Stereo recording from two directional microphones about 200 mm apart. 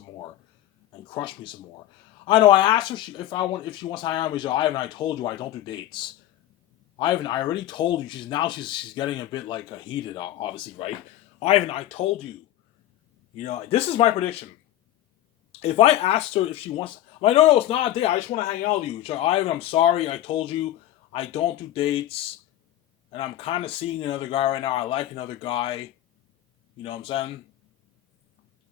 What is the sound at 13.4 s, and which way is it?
Speech, 30° left (ahead or behind).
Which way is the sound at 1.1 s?
25° left (ahead or behind).